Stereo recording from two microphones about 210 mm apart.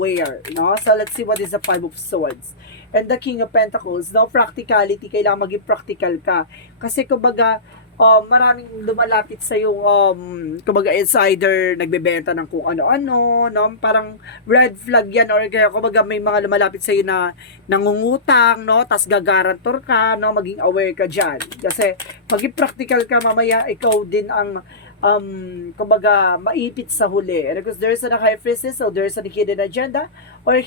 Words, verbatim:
Where, no? So, let's see what is the Five of Swords. And the King of Pentacles, no? Practicality, kailangan maging practical ka. Kasi, kumbaga, um, maraming lumalapit sa yung, um, kumbaga, it's either nagbebenta ng kung ano-ano, no? Parang red flag yan, or kumbaga, may mga lumalapit sa iyo na nangungutang, no? Tas gagarantor ka, no? Maging aware ka dyan. Kasi, maging practical ka, mamaya, ikaw din ang um, kumbaga, maipit sa huli. And because there's a high priestess, so there's a hidden agenda, or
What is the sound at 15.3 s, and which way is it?
Speech, 55° left (ahead or behind).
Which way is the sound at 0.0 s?
55° left (ahead or behind).